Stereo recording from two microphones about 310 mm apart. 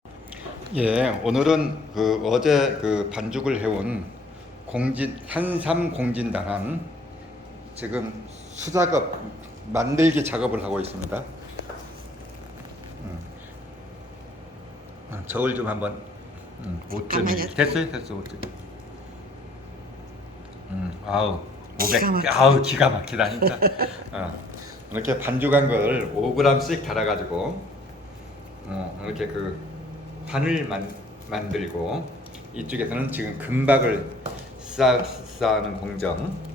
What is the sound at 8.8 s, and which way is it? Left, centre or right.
A man's voice, right.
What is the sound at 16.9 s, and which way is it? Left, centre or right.
A man's voice, right.